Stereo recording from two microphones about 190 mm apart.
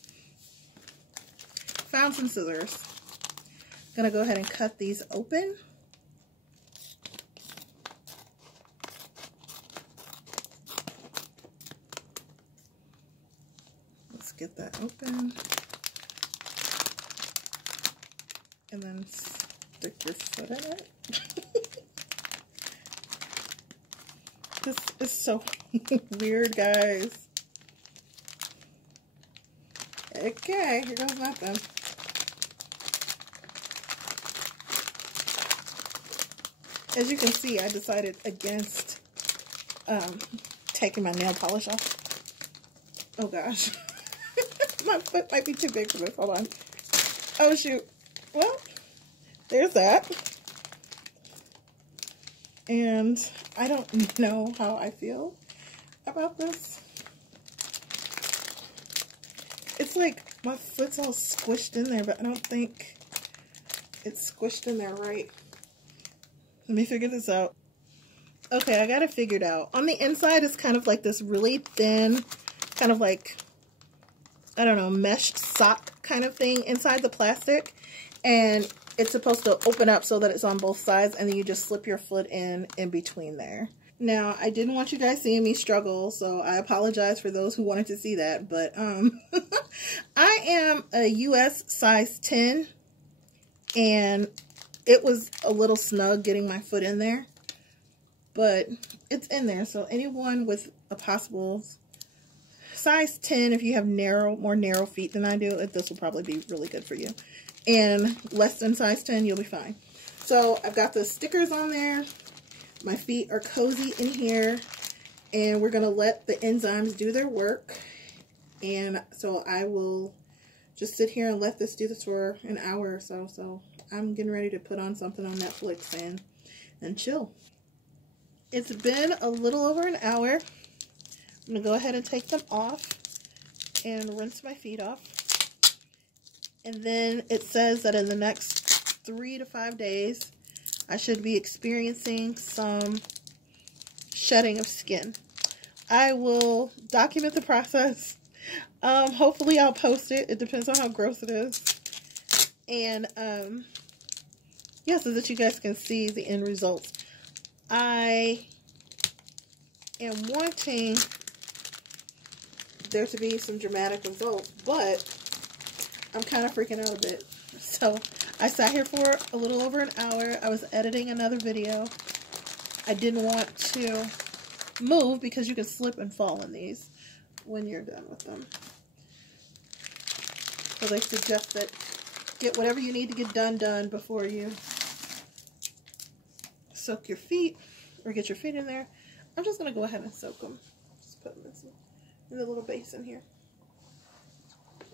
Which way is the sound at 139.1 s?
45° right (ahead or behind).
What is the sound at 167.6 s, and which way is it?
Crumpling, 50° right (ahead or behind).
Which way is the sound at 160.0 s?
45° right (ahead or behind).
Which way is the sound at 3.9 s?
50° right (ahead or behind).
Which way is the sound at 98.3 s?
50° right (ahead or behind).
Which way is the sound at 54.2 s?
45° right (ahead or behind).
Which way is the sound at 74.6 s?
45° right (ahead or behind).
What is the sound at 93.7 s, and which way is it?
Speech, 45° right (ahead or behind).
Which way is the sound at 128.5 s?
50° right (ahead or behind).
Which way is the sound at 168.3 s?
50° right (ahead or behind).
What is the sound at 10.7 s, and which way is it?
Tearing, 5° right (ahead or behind).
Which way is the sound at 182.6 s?
50° right (ahead or behind).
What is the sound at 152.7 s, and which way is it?
Speech, 45° right (ahead or behind).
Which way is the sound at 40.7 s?
45° right (ahead or behind).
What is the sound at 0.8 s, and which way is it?
Walk, 15° left (ahead or behind).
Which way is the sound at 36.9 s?
50° right (ahead or behind).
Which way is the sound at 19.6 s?
40° right (ahead or behind).